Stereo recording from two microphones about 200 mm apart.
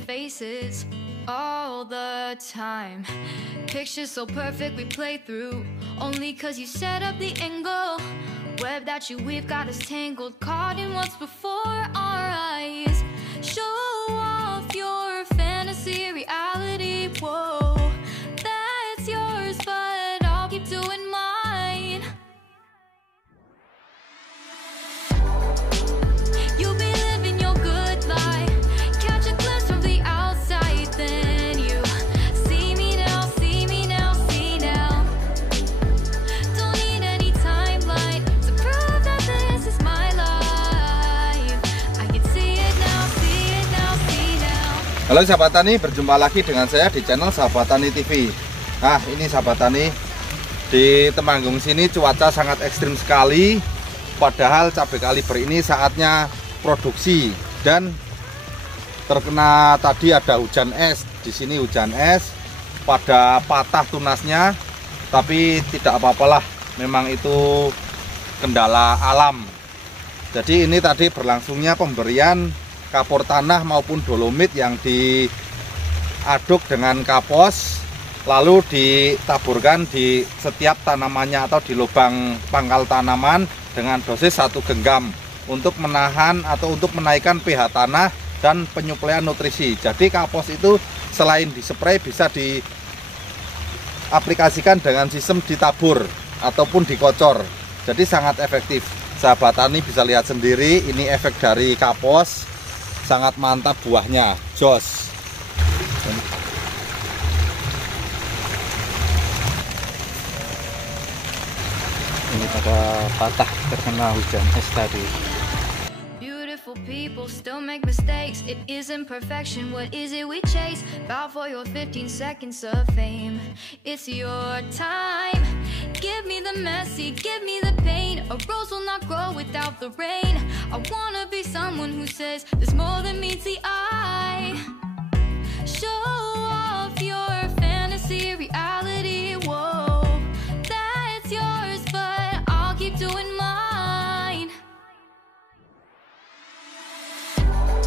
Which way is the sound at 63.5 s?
10° right (ahead or behind).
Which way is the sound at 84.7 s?
10° right (ahead or behind).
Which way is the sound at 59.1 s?
15° right (ahead or behind).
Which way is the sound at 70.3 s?
15° right (ahead or behind).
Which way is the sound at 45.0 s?
15° right (ahead or behind).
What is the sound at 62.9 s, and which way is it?
Speech, 10° right (ahead or behind).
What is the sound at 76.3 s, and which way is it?
Speech, 10° right (ahead or behind).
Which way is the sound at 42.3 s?
Centre (ahead or behind).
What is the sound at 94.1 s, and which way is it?
Speech, 10° right (ahead or behind).